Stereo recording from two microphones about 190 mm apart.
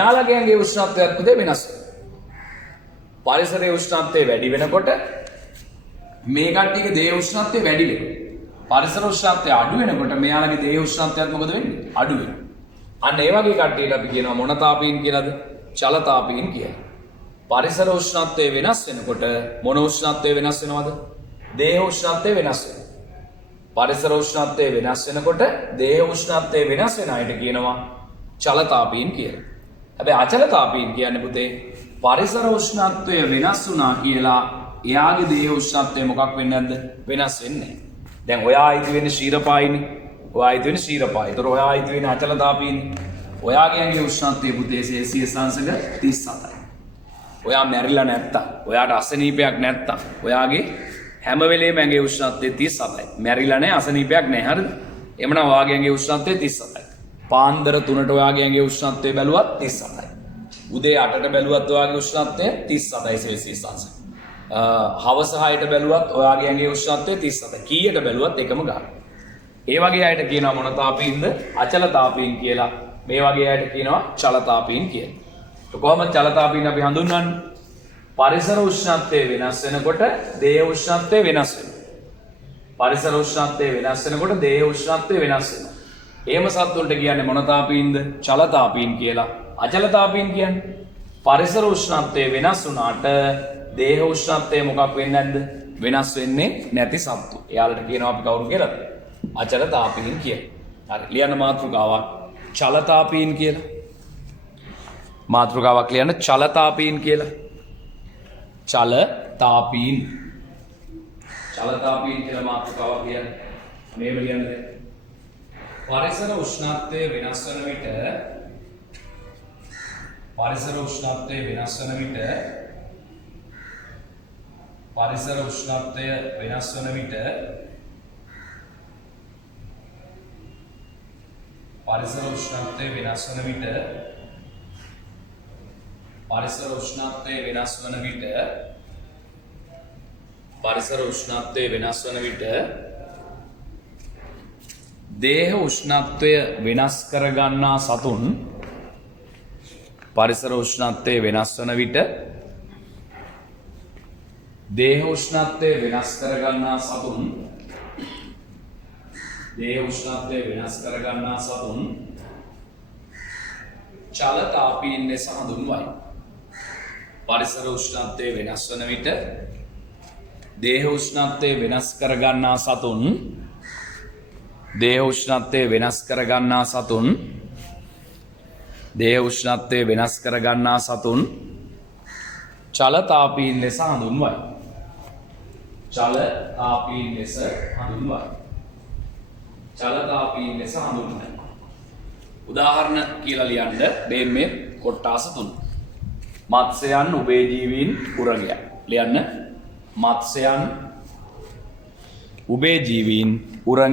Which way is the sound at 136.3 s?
60° right (ahead or behind).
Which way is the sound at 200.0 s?
45° right (ahead or behind).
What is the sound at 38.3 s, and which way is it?
A man's voice, 10° right (ahead or behind).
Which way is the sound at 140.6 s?
45° right (ahead or behind).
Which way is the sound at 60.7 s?
25° right (ahead or behind).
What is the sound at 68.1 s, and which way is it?
A man's voice, 25° right (ahead or behind).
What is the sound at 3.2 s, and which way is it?
A man's voice, 20° right (ahead or behind).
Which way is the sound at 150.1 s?
10° left (ahead or behind).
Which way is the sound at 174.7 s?
5° left (ahead or behind).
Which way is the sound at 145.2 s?
55° right (ahead or behind).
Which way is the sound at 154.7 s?
45° right (ahead or behind).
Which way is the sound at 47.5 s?
25° right (ahead or behind).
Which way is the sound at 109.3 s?
45° right (ahead or behind).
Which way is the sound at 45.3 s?
15° right (ahead or behind).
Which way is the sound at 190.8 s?
50° right (ahead or behind).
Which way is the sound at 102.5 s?
45° right (ahead or behind).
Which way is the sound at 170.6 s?
60° right (ahead or behind).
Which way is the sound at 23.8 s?
20° right (ahead or behind).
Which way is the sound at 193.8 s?
60° right (ahead or behind).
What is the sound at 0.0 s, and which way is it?
A man's voice, 20° right (ahead or behind).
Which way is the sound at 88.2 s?
25° left (ahead or behind).